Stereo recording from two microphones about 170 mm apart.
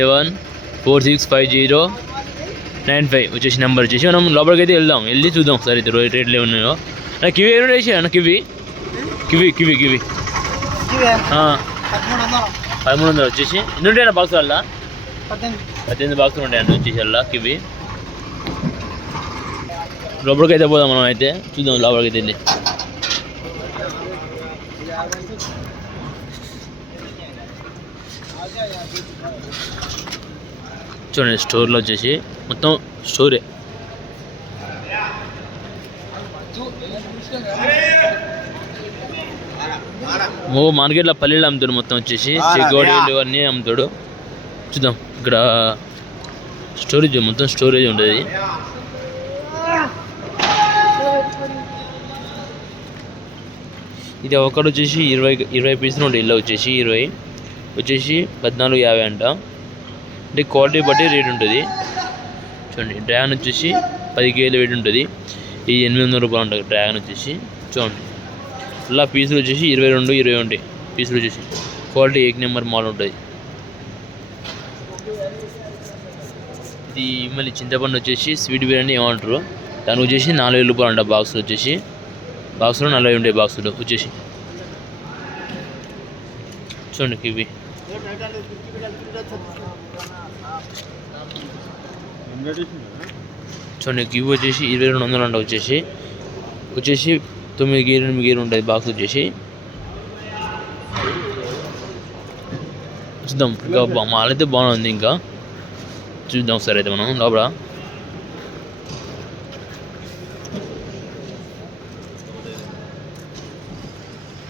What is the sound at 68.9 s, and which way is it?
Speech, 10° left (ahead or behind).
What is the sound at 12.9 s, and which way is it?
Speech, 5° left (ahead or behind).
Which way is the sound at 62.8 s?
5° left (ahead or behind).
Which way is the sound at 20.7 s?
20° left (ahead or behind).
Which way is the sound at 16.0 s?
5° left (ahead or behind).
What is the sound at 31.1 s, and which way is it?
Speech, 15° left (ahead or behind).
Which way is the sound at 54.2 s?
20° left (ahead or behind).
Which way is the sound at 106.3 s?
20° left (ahead or behind).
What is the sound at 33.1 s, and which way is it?
Speech, 35° left (ahead or behind).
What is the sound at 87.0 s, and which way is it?
Speech, 10° left (ahead or behind).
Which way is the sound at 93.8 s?
15° left (ahead or behind).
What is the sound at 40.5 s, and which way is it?
Speech, 30° left (ahead or behind).